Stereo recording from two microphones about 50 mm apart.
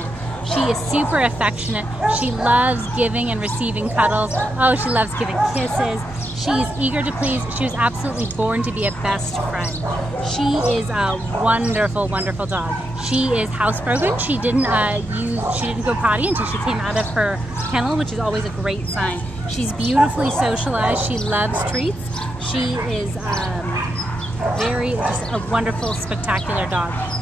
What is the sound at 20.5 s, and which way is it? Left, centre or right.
A woman's voice, right.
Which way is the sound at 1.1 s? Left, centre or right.
Right.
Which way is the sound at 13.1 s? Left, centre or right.
Right.